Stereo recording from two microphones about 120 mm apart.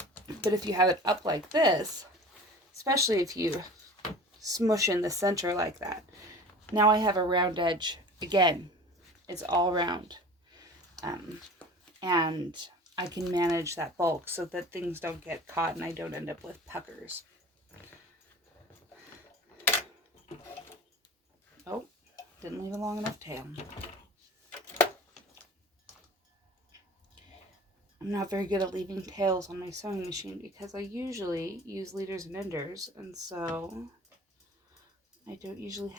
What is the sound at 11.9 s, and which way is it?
Speech, 35° right (ahead or behind).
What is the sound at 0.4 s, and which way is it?
Speech, 35° right (ahead or behind).